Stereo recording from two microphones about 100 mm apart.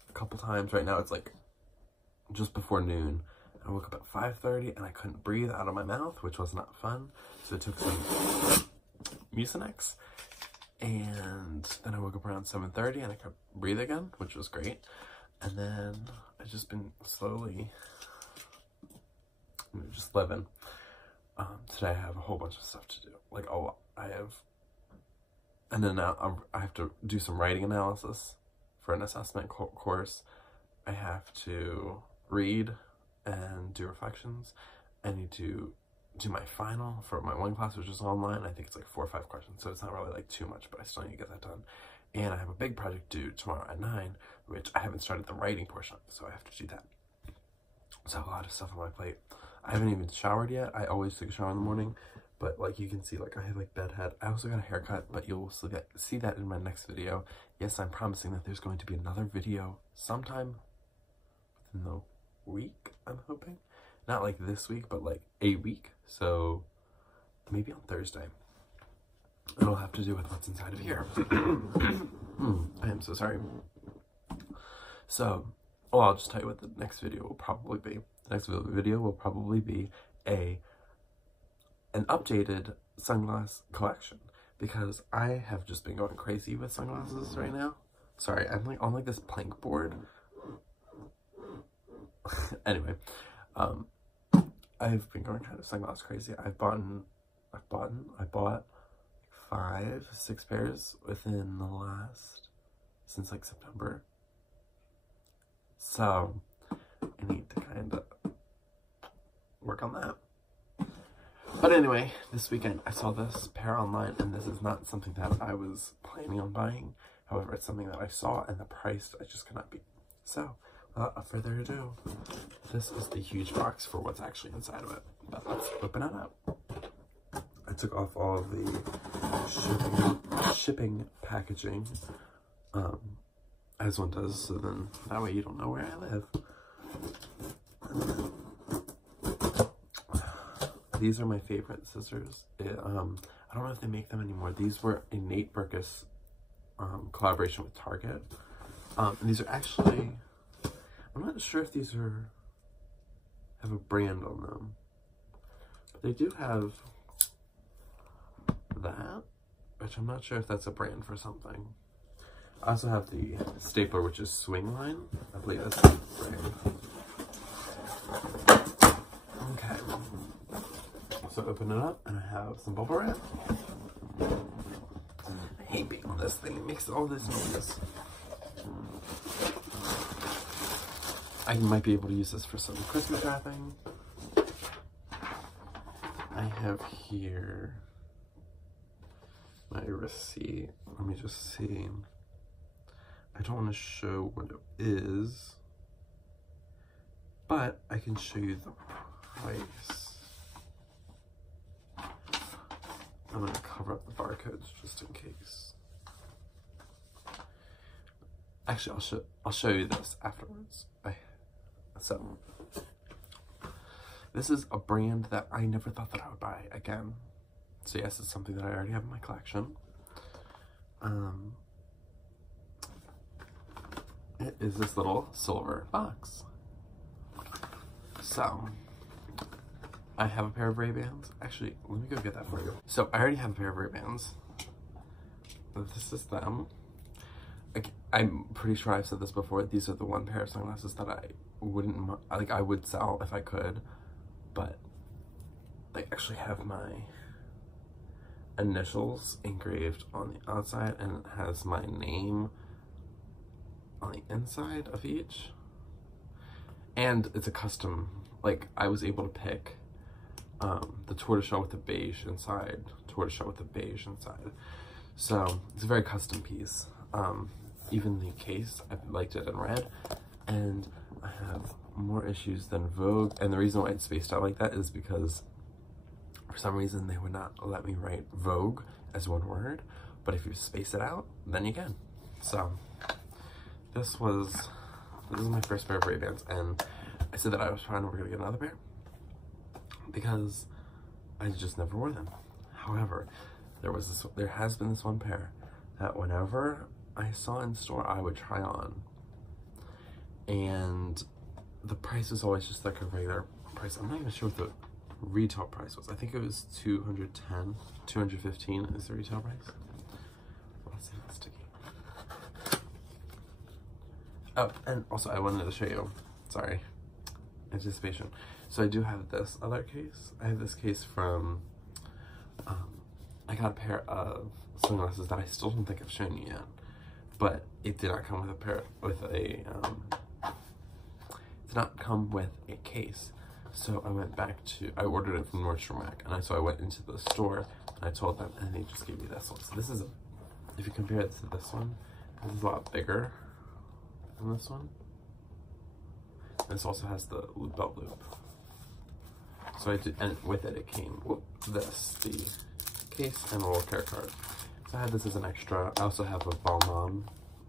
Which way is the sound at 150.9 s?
15° left (ahead or behind).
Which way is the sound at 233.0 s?
Centre (ahead or behind).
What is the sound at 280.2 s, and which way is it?
Speech, 15° left (ahead or behind).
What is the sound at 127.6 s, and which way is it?
Speech, 30° left (ahead or behind).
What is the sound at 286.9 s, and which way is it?
Speech, 10° left (ahead or behind).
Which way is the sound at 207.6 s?
5° left (ahead or behind).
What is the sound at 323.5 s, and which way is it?
Speech, centre (ahead or behind).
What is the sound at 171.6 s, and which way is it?
Speech, 20° left (ahead or behind).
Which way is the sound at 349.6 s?
10° left (ahead or behind).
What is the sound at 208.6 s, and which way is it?
Speech, centre (ahead or behind).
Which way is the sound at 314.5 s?
10° left (ahead or behind).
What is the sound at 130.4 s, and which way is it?
Speech, 20° left (ahead or behind).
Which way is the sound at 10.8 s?
15° left (ahead or behind).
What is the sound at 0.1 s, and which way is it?
Speech, 20° left (ahead or behind).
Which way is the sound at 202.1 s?
Centre (ahead or behind).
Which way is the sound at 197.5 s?
5° left (ahead or behind).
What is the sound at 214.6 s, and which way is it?
Speech, 5° left (ahead or behind).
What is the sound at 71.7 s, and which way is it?
Beatboxing, 25° left (ahead or behind).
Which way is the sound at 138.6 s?
30° left (ahead or behind).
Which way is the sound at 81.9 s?
20° left (ahead or behind).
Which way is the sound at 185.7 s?
10° right (ahead or behind).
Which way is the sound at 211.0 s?
10° left (ahead or behind).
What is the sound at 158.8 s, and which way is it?
Speech, 15° left (ahead or behind).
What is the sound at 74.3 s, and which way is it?
Computer keyboard, 15° left (ahead or behind).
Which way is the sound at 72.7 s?
10° left (ahead or behind).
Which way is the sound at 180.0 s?
Centre (ahead or behind).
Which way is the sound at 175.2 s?
20° left (ahead or behind).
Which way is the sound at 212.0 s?
20° left (ahead or behind).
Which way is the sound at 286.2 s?
5° left (ahead or behind).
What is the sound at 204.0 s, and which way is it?
Speech, 15° left (ahead or behind).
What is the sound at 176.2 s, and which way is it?
Speech, 10° left (ahead or behind).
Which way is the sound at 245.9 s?
15° left (ahead or behind).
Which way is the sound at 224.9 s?
Centre (ahead or behind).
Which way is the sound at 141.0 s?
20° left (ahead or behind).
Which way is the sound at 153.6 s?
15° left (ahead or behind).